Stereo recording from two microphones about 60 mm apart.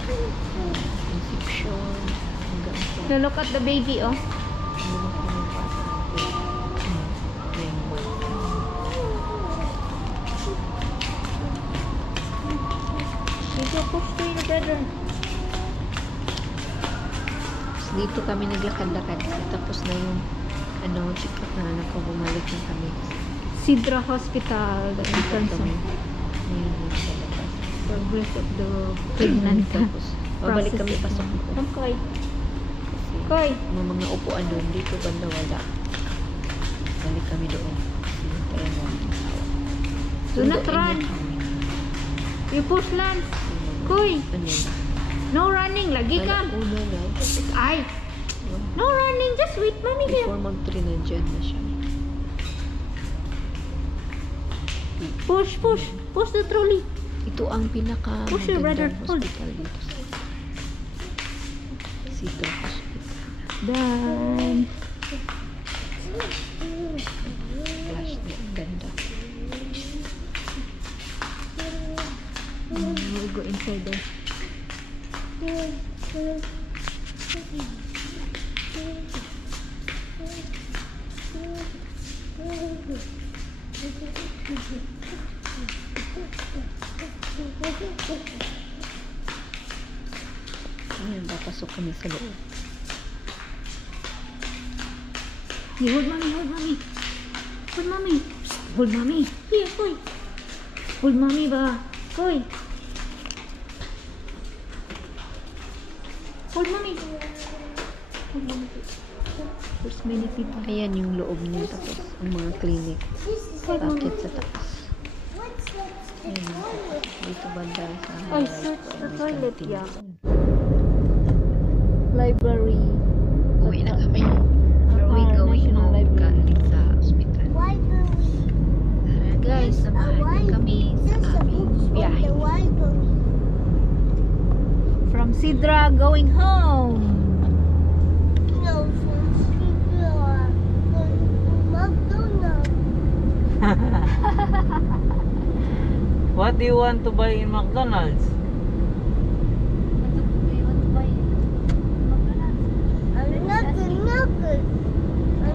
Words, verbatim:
Now look at the baby, oh. Stay in the bedroom. Dito kami naglakad-lakad. Tapos na yung ano, check-up na anak ko. Bumalik na kami. Sidra Hospital. The entrance kami. Progress of the pregnant. Tapos, mabalik kami pasok ko. Come, Koy. Koy. May mga upuan doon. Dito banda wala. Balik kami doon. Kaya mo ang asawa. Do not run. You push land. Koy. No running. Lagi ka. Ay. No running. Just wait, mommy here. Before mag-three na dyan na siya. Push, push. Push the trolley. Ito ang pinaka push your brother. Hospital dito. Sidra Hospital. Done. Flash na. Ganda. Mm, we'll go inside there. Ayan, papasok kami sa loob. Here, hold mommy, hold mommy. Hold mommy. Hold mommy. Here, Koy. Hold mommy ba? Koy. Hold mommy. Hold mommy. First minute dito. Ayan yung loob niya. Tapos ang mga clinic. Bakit sa taas. Ayan. Dito banda sa I search the toilet, yeah. Library. Uwi na kami. Here we go. National Library sa hospital. Tara guys, samahan na kami sa aming biyahe. From Sidra going home. No, from Sidra going to McDonald's. What do you want to buy in McDonald's?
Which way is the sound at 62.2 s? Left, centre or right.
Centre.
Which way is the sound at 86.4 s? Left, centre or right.
Centre.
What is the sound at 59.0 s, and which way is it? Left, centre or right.
Speech, centre.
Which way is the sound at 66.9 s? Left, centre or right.
Centre.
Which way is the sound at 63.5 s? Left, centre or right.
Centre.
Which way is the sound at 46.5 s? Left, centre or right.
Centre.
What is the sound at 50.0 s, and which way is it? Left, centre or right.
Speech, centre.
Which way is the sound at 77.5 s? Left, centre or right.
Centre.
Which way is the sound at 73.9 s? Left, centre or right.
Centre.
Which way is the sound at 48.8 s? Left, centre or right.
Right.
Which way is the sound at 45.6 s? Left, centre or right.
Right.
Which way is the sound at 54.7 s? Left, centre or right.
Centre.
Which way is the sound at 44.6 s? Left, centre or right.
Centre.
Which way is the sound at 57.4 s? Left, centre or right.
Centre.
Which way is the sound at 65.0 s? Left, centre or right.
Centre.